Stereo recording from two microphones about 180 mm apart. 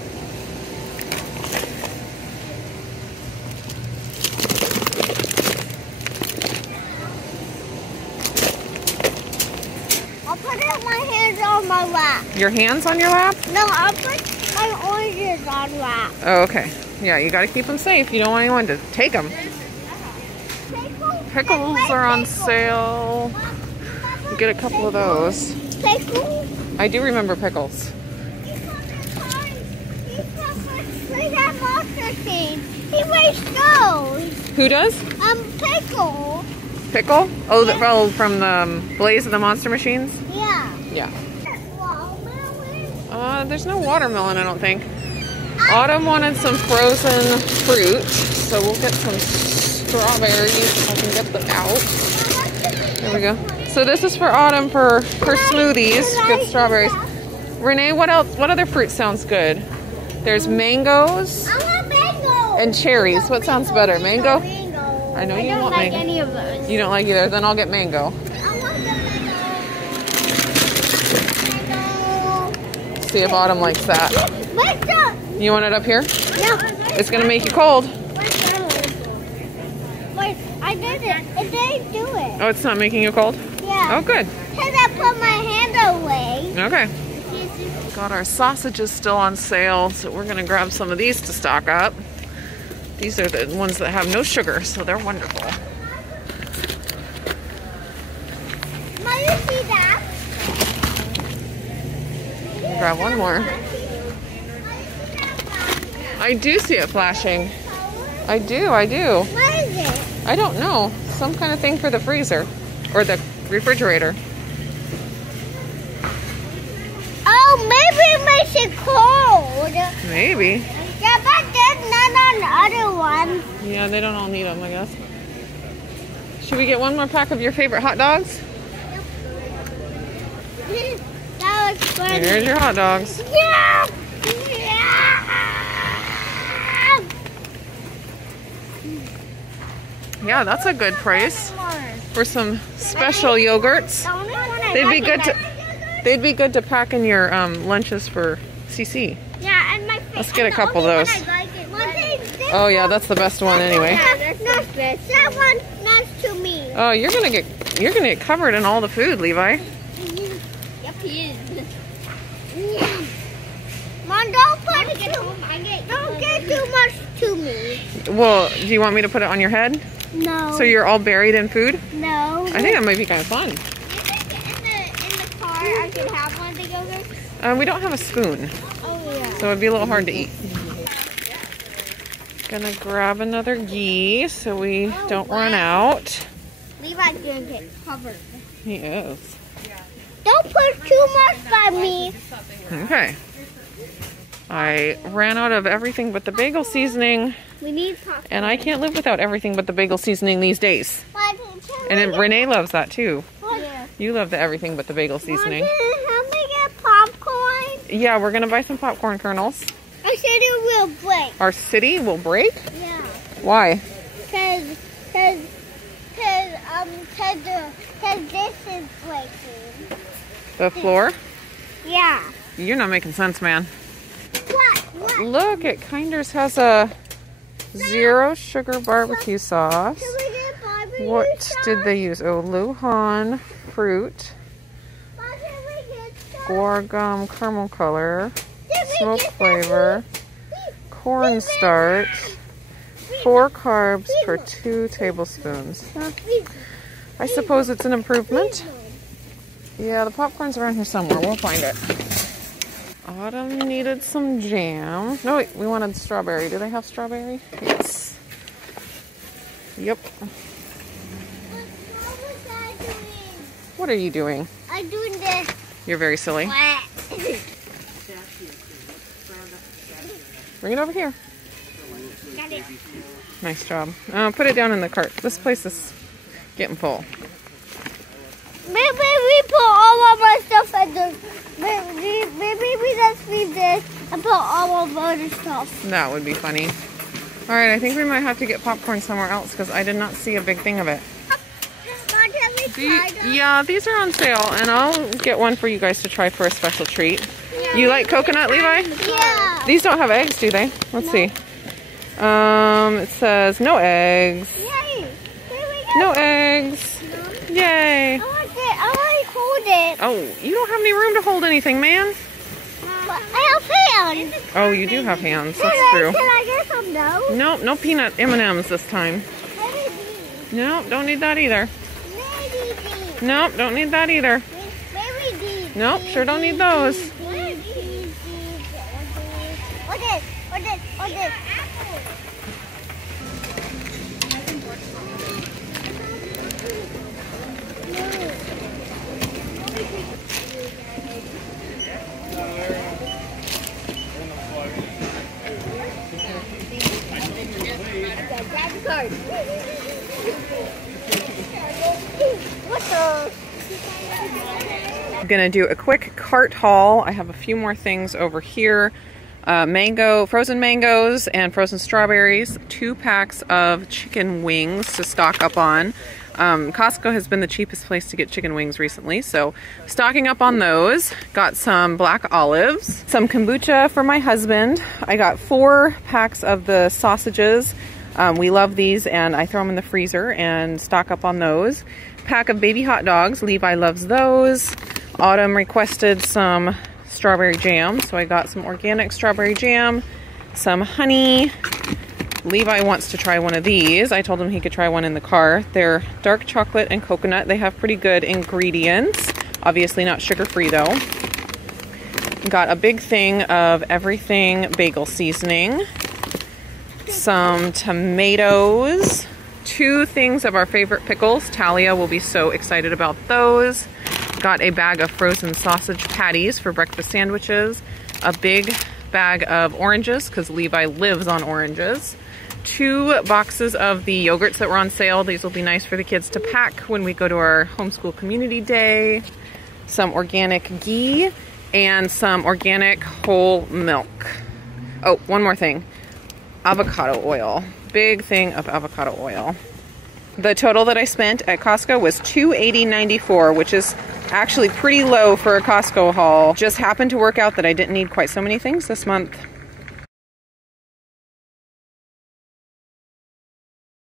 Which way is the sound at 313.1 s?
5° left (ahead or behind).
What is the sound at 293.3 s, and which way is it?
Speech, 10° left (ahead or behind).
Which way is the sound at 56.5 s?
25° left (ahead or behind).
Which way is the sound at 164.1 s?
15° left (ahead or behind).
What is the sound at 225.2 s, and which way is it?
Speech, 5° left (ahead or behind).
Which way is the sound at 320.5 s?
15° right (ahead or behind).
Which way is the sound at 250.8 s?
25° left (ahead or behind).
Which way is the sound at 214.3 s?
10° right (ahead or behind).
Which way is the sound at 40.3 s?
25° left (ahead or behind).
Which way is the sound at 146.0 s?
20° left (ahead or behind).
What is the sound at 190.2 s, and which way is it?
Speech, 35° right (ahead or behind).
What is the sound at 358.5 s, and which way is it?
A woman's voice, 5° left (ahead or behind).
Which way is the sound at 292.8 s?
50° left (ahead or behind).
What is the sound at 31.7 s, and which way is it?
A child's voice, 15° left (ahead or behind).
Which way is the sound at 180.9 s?
90° left.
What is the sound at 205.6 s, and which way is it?
Yodeling, 35° right (ahead or behind).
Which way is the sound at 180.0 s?
Centre (ahead or behind).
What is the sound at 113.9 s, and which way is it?
Speech, 20° left (ahead or behind).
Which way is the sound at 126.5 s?
30° left (ahead or behind).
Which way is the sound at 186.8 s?
20° left (ahead or behind).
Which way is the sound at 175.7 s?
25° left (ahead or behind).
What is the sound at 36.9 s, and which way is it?
Speech, 10° left (ahead or behind).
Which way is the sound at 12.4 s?
10° left (ahead or behind).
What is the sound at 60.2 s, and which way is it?
A woman's voice, 15° left (ahead or behind).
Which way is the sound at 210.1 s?
45° left (ahead or behind).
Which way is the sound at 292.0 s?
45° left (ahead or behind).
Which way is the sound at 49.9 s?
30° left (ahead or behind).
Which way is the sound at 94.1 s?
Centre (ahead or behind).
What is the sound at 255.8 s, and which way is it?
Speech, 15° left (ahead or behind).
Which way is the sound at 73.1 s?
25° left (ahead or behind).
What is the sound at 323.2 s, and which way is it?
Speech, 5° left (ahead or behind).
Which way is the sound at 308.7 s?
15° right (ahead or behind).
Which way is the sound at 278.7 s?
Centre (ahead or behind).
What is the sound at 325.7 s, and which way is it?
Speech, 15° left (ahead or behind).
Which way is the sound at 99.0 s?
10° right (ahead or behind).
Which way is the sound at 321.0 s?
Centre (ahead or behind).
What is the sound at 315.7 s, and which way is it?
A child's voice, 20° right (ahead or behind).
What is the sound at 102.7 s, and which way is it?
Speech, 5° left (ahead or behind).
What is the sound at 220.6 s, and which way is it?
Speech, 15° right (ahead or behind).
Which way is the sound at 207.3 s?
10° left (ahead or behind).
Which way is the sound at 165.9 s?
10° left (ahead or behind).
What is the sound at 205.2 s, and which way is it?
Speech, 35° right (ahead or behind).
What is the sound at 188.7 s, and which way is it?
Speech, 35° left (ahead or behind).